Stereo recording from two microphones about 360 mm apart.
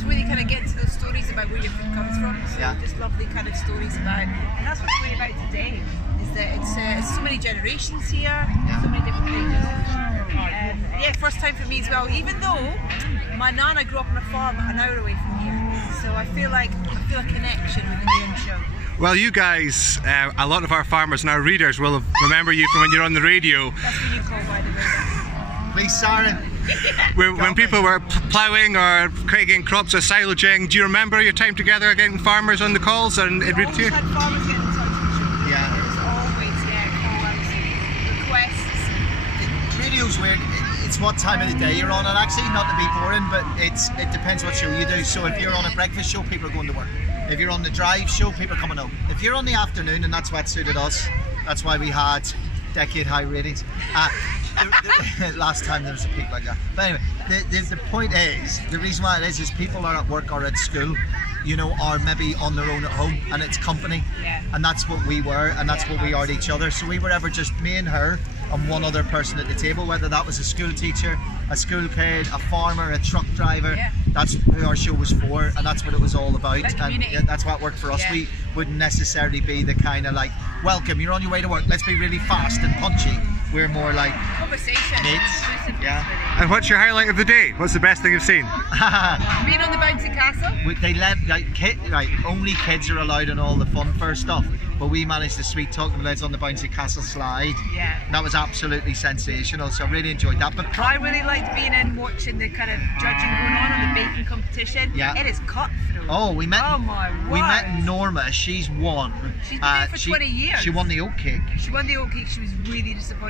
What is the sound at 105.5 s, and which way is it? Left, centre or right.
A man's voice, centre.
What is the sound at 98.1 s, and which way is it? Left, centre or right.
A man's voice, centre.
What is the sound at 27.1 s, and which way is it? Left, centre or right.
Speech, centre.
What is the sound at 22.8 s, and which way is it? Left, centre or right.
Speech, centre.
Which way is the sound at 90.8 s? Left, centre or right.
Centre.